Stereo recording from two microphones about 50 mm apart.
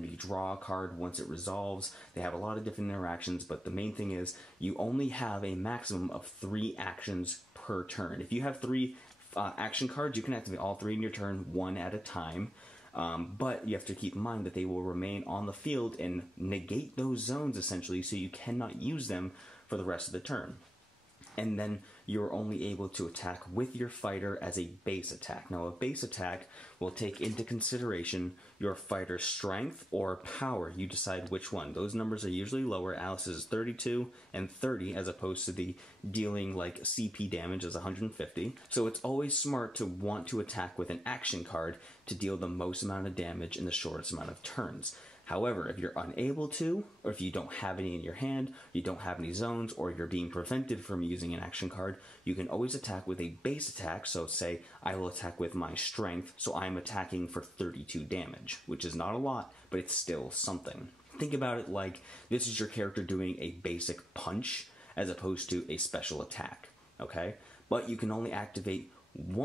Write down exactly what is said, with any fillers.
You draw a card once it resolves. They have a lot of different interactions, but the main thing is you only have a maximum of three actions per turn. If you have three uh, action cards, you can activate all three in your turn, one at a time. Um, but you have to keep in mind that they will remain on the field and negate those zones, essentially, so you cannot use them for the rest of the turn. And then you're only able to attack with your fighter as a base attack. Now, a base attack will take into consideration your fighter's strength or power. You decide which one. Those numbers are usually lower. Alice's is thirty-two and thirty, as opposed to the dealing like C P damage is one hundred fifty. So it's always smart to want to attack with an action card to deal the most amount of damage in the shortest amount of turns. However, if you're unable to, or if you don't have any in your hand, you don't have any zones, or you're being prevented from using an action card, you can always attack with a base attack. So say, I will attack with my strength, so I'm attacking for thirty-two damage, which is not a lot, but it's still something. Think about it like this is your character doing a basic punch, as opposed to a special attack, okay? But you can only activate one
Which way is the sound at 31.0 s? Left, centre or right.
Centre.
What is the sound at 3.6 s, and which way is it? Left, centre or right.
Speech, left.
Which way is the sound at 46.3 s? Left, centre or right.
Left.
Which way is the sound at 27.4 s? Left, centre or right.
Left.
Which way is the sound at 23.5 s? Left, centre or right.
Left.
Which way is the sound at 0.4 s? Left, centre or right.
Left.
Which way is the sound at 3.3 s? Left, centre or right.
Centre.